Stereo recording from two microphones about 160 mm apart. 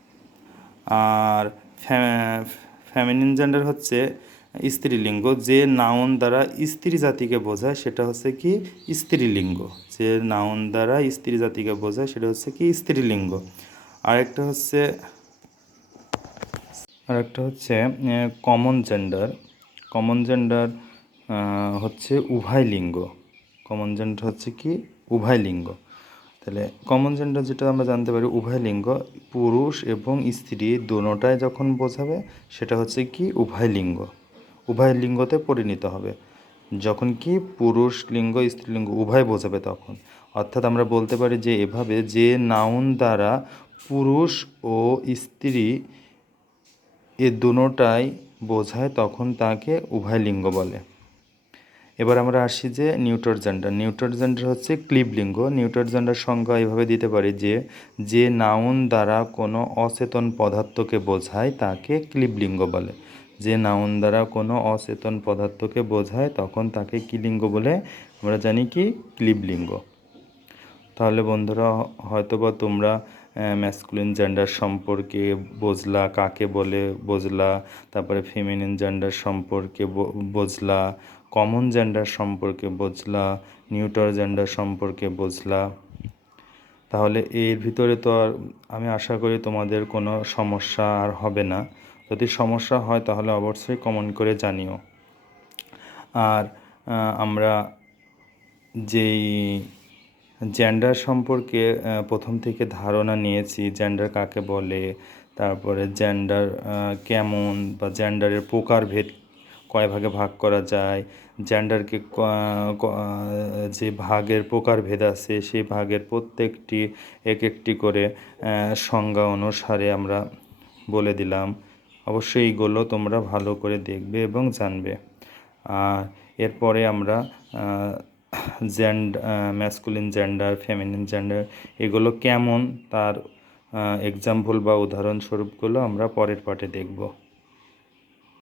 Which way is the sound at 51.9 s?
5° left (ahead or behind).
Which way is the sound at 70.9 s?
15° left (ahead or behind).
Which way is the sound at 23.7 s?
10° left (ahead or behind).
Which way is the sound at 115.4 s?
15° left (ahead or behind).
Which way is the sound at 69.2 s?
15° left (ahead or behind).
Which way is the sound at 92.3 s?
15° left (ahead or behind).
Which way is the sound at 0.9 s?
20° right (ahead or behind).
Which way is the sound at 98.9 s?
15° left (ahead or behind).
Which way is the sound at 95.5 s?
15° left (ahead or behind).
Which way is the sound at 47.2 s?
Centre (ahead or behind).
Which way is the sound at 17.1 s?
15° left (ahead or behind).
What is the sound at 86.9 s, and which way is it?
Speech, 15° left (ahead or behind).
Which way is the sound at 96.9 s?
15° left (ahead or behind).